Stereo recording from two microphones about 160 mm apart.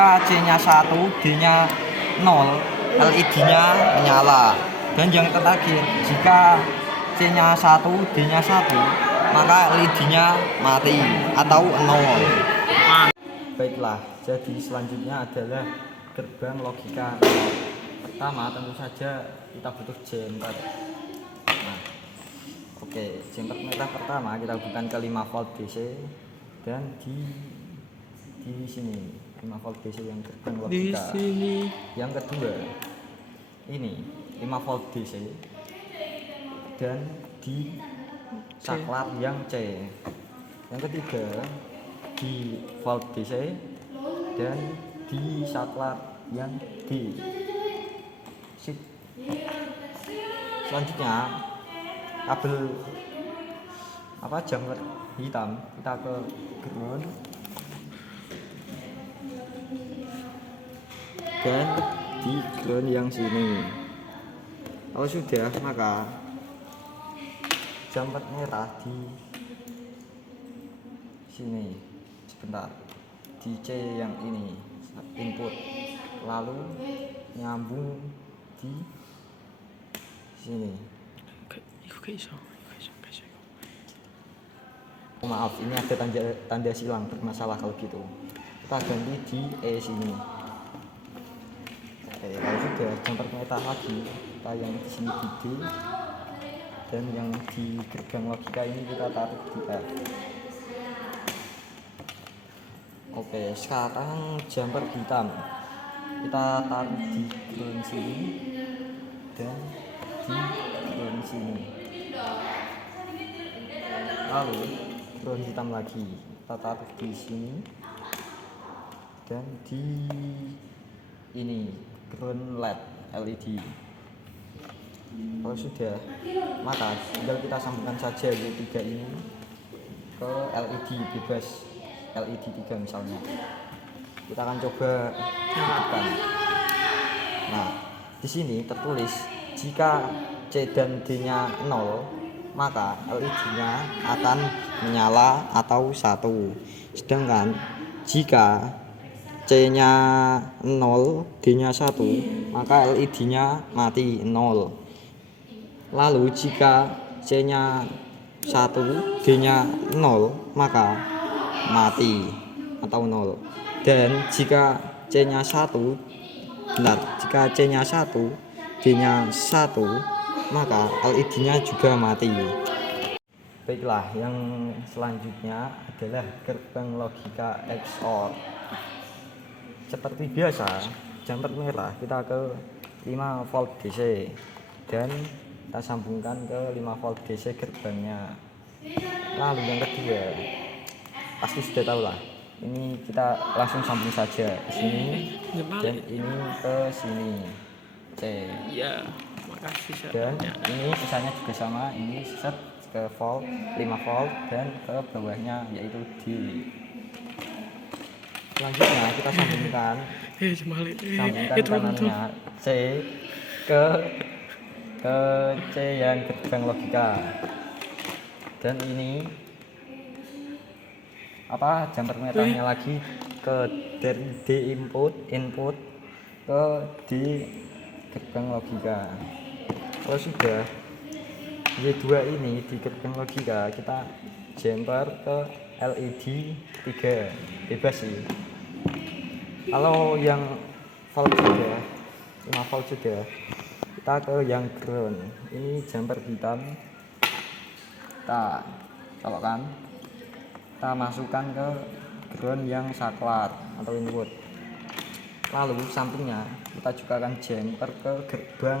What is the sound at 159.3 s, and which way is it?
Speech, 45° left (ahead or behind).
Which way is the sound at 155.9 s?
45° left (ahead or behind).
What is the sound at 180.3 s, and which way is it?
A man's voice, 15° left (ahead or behind).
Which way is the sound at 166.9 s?
50° left (ahead or behind).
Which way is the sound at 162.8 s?
55° left (ahead or behind).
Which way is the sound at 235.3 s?
30° left (ahead or behind).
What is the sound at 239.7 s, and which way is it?
Speech, 25° left (ahead or behind).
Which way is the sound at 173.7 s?
15° left (ahead or behind).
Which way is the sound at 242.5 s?
30° left (ahead or behind).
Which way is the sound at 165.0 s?
45° left (ahead or behind).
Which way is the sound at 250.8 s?
15° left (ahead or behind).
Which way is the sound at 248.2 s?
15° left (ahead or behind).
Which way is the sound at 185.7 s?
25° left (ahead or behind).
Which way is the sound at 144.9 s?
40° left (ahead or behind).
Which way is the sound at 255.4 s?
25° left (ahead or behind).